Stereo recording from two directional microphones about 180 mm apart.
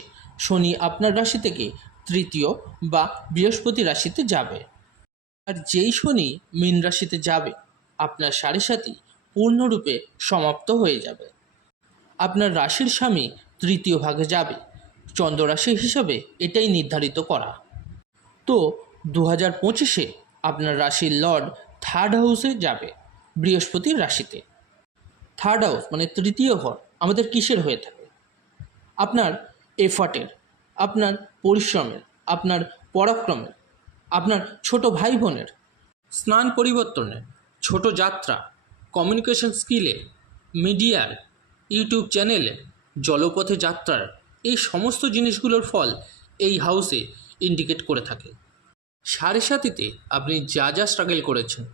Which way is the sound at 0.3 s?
40° right (ahead or behind).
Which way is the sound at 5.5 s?
45° right (ahead or behind).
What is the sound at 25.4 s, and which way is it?
Speech, 40° right (ahead or behind).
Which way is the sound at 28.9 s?
40° right (ahead or behind).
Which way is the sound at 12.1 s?
40° right (ahead or behind).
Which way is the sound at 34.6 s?
40° right (ahead or behind).